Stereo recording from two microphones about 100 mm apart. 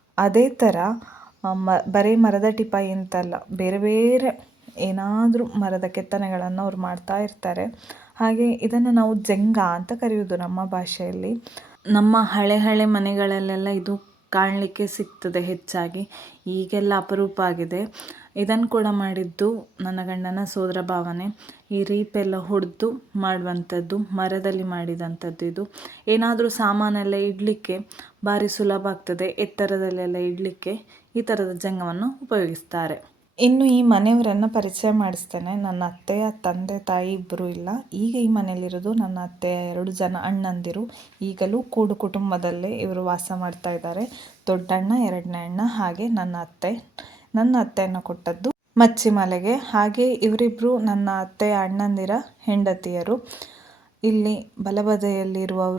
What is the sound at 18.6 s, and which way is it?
Speech, 25° right (ahead or behind).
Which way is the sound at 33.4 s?
60° right (ahead or behind).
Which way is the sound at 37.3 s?
55° right (ahead or behind).